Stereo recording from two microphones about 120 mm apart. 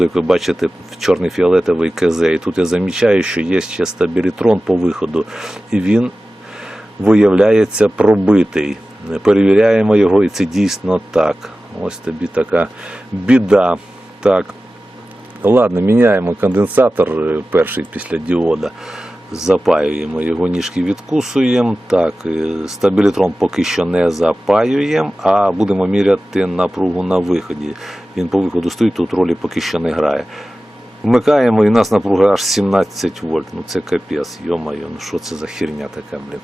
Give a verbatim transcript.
Як ви бачите, чорний фіолетовий КЗ. І тут я замічаю, що є ще стабілітрон по виходу. І він виявляється пробитий. Перевіряємо його, і це дійсно так. Ось тобі така біда. Так. Ладно, міняємо конденсатор перший після діода. Запаюємо його, ніжки відкусуємо. Так, стабілітрон поки що не запаюємо, а будемо міряти напругу на виході. Він по виходу стоїть, тут ролі поки що не грає. Вмикаємо, і у нас напруга аж сімнадцять вольт. Ну це капець, йо-моє, ну що це за херня така, блін.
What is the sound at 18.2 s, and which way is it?
Speech, 10° right (ahead or behind).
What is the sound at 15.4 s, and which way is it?
Speech, 15° right (ahead or behind).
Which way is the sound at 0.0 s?
5° right (ahead or behind).